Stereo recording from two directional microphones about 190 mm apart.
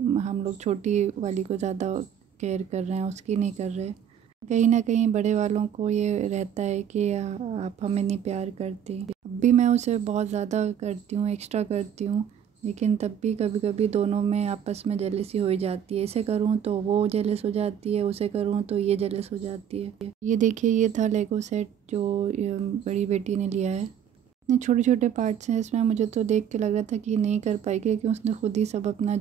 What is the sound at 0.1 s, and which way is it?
Speech, 35° right (ahead or behind).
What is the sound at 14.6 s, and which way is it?
Speech, 35° right (ahead or behind).